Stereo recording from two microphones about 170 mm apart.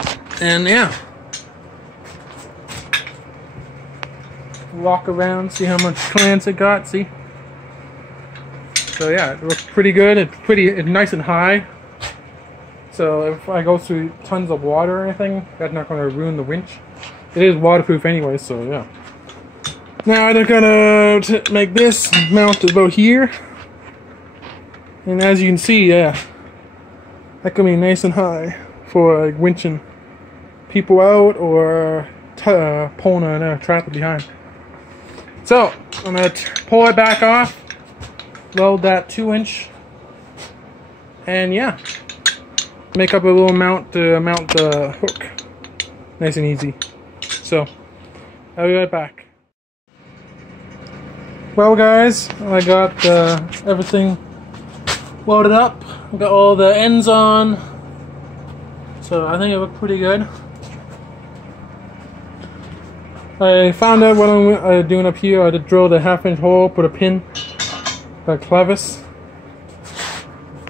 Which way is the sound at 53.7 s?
30° left (ahead or behind).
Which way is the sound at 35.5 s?
15° left (ahead or behind).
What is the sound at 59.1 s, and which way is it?
Mantra, 40° left (ahead or behind).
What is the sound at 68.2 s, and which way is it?
Speech, 15° left (ahead or behind).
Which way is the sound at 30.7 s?
20° left (ahead or behind).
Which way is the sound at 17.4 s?
5° left (ahead or behind).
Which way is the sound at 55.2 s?
30° left (ahead or behind).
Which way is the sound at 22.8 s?
Centre (ahead or behind).